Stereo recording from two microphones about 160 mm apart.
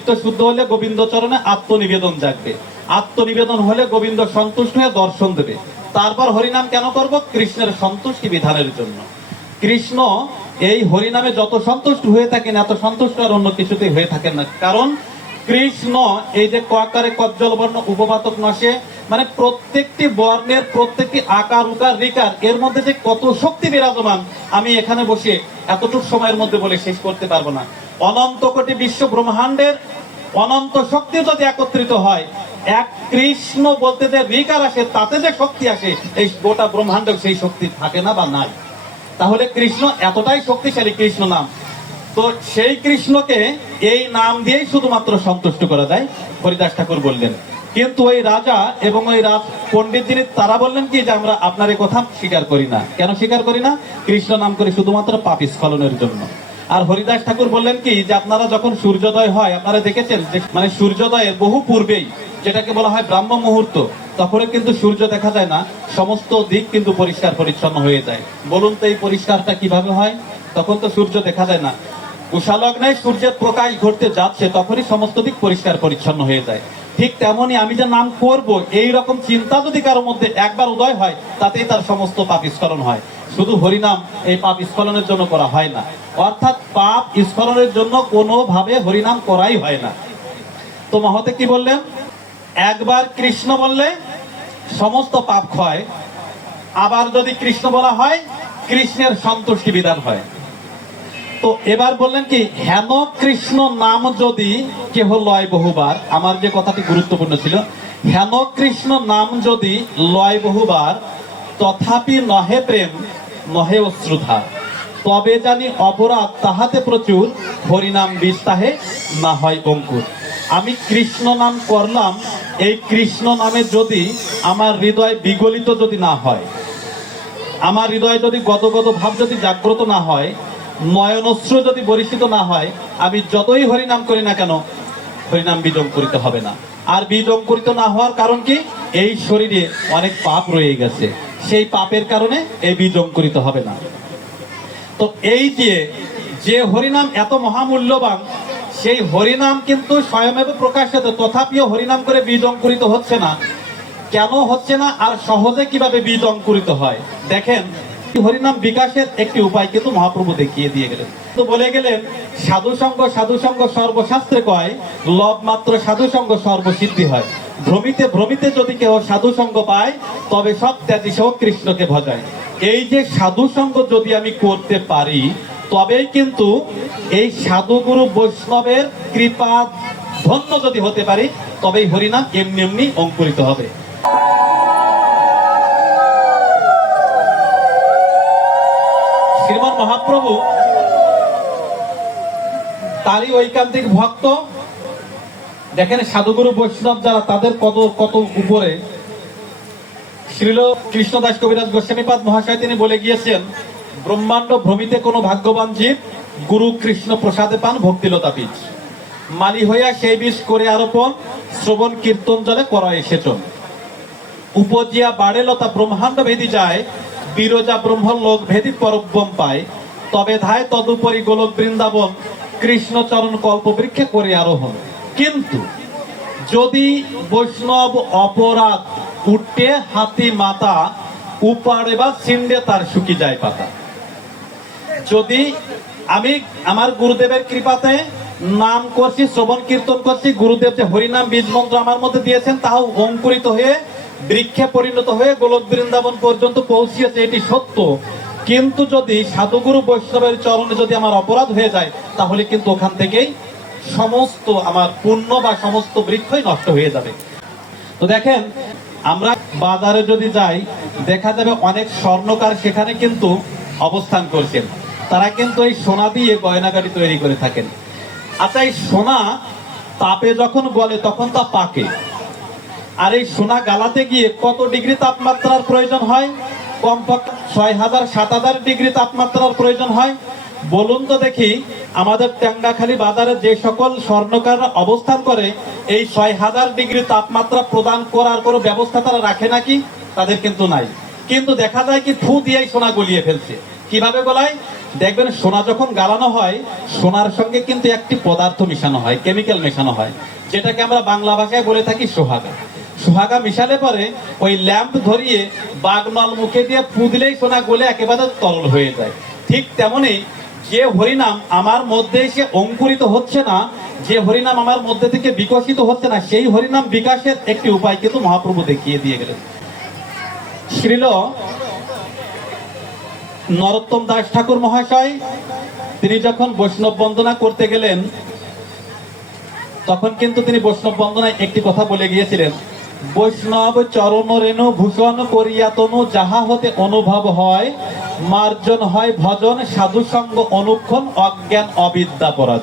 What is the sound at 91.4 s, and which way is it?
A man's voice, 50° right (ahead or behind).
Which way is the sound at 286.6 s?
50° right (ahead or behind).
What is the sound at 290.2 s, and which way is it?
Speech, 50° right (ahead or behind).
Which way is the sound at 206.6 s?
55° right (ahead or behind).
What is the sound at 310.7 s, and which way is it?
Speech, 5° left (ahead or behind).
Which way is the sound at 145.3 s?
55° right (ahead or behind).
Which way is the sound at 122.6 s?
55° right (ahead or behind).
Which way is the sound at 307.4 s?
55° right (ahead or behind).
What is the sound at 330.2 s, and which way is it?
Speech, 50° right (ahead or behind).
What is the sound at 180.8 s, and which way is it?
Speech, 50° right (ahead or behind).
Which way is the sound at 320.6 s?
55° right (ahead or behind).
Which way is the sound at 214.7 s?
50° right (ahead or behind).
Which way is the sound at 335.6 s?
50° right (ahead or behind).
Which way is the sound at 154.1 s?
50° right (ahead or behind).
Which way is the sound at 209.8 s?
50° right (ahead or behind).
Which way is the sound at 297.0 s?
50° right (ahead or behind).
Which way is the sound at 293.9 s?
55° right (ahead or behind).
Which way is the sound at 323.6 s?
50° right (ahead or behind).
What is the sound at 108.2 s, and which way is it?
A man's voice, 50° right (ahead or behind).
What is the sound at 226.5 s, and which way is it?
A man's voice, 50° right (ahead or behind).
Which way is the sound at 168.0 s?
50° right (ahead or behind).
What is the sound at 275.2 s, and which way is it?
Speech, 50° right (ahead or behind).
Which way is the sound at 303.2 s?
55° right (ahead or behind).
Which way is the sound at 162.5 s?
50° right (ahead or behind).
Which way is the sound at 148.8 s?
50° right (ahead or behind).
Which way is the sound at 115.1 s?
50° right (ahead or behind).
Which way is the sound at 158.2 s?
50° right (ahead or behind).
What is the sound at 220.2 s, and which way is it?
A man's voice, 50° right (ahead or behind).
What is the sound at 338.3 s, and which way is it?
Speech, 55° right (ahead or behind).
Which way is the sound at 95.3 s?
55° right (ahead or behind).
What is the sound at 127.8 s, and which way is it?
A man's voice, 55° right (ahead or behind).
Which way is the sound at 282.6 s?
50° right (ahead or behind).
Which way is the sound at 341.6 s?
55° right (ahead or behind).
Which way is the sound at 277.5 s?
50° right (ahead or behind).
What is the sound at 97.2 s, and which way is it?
A man's voice, 50° right (ahead or behind).